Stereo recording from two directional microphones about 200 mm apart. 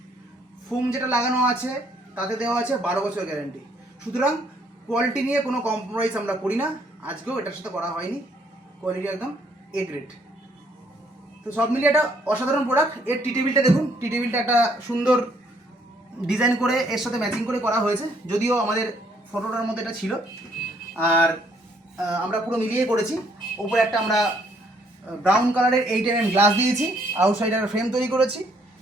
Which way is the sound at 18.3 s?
15° right (ahead or behind).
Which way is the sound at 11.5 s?
10° right (ahead or behind).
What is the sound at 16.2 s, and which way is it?
A man's voice, 5° right (ahead or behind).